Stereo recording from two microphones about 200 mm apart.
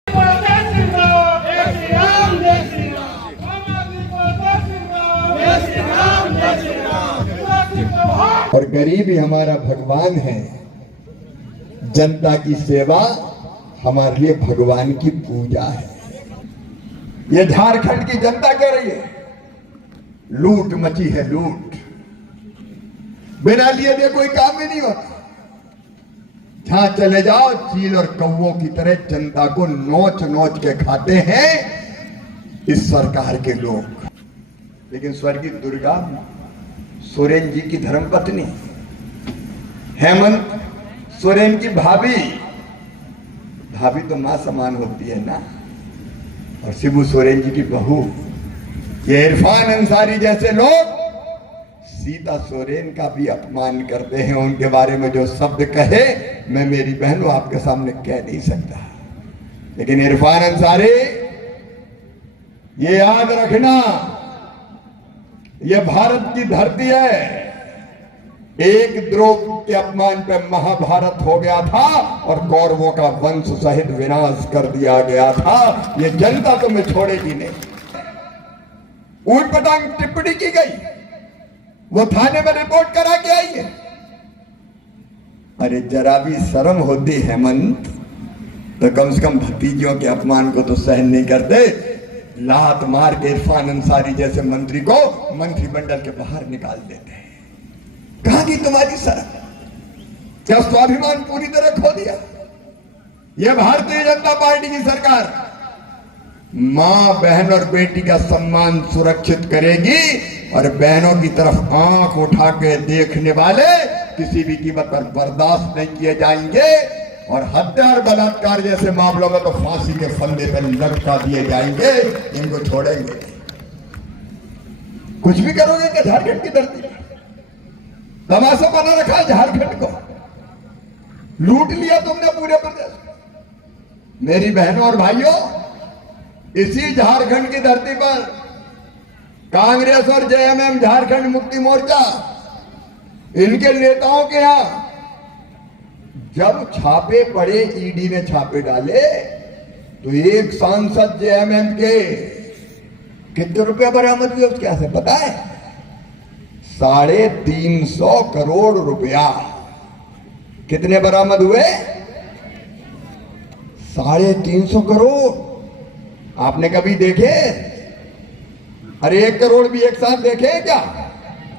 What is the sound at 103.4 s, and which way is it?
A man's voice, 50° left (ahead or behind).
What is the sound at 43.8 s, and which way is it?
A man's voice, 55° left (ahead or behind).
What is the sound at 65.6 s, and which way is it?
A man's voice, 60° left (ahead or behind).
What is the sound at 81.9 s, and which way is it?
A man's voice, 55° left (ahead or behind).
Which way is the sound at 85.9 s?
55° left (ahead or behind).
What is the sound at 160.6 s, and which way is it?
A man's voice, 60° left (ahead or behind).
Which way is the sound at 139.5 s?
55° left (ahead or behind).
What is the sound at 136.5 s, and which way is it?
A man's voice, 55° left (ahead or behind).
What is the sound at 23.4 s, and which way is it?
A man's voice, 50° left (ahead or behind).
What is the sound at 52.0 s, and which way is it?
A man's voice, 60° left (ahead or behind).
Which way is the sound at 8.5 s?
50° left (ahead or behind).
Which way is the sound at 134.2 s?
55° left (ahead or behind).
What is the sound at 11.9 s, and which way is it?
A man's voice, 50° left (ahead or behind).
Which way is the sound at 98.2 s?
50° left (ahead or behind).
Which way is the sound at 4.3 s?
40° right (ahead or behind).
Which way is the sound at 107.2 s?
50° left (ahead or behind).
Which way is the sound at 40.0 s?
55° left (ahead or behind).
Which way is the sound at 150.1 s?
60° left (ahead or behind).